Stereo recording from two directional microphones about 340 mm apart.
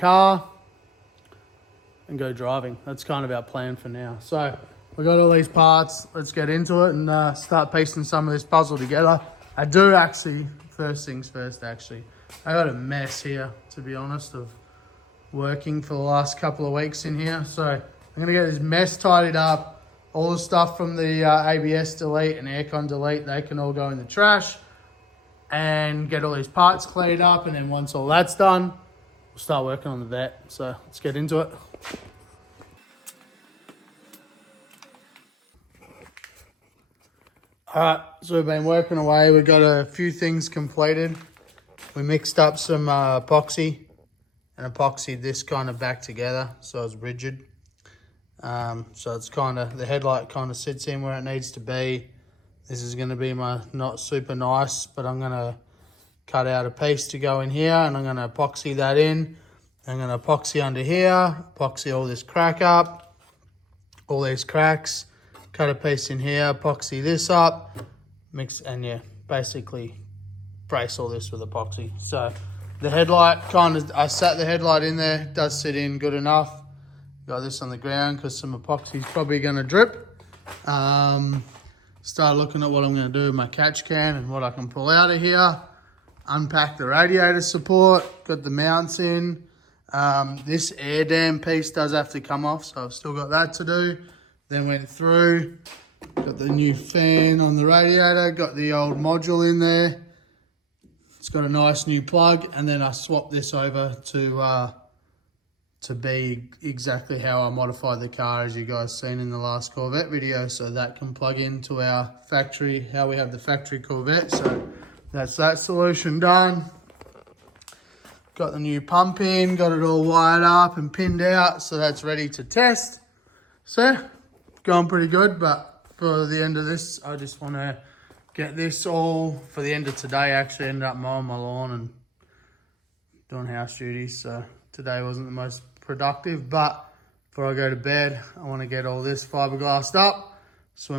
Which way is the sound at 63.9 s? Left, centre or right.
Centre.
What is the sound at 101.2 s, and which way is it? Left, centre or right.
Speech, centre.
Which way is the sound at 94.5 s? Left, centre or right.
Right.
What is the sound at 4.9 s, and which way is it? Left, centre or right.
Speech, centre.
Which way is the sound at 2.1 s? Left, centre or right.
Centre.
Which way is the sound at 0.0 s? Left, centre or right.
Centre.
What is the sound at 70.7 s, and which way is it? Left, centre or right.
Speech, centre.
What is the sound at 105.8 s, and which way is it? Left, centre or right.
Speech, centre.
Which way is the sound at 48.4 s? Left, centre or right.
Centre.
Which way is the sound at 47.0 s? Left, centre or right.
Centre.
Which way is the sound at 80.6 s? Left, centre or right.
Centre.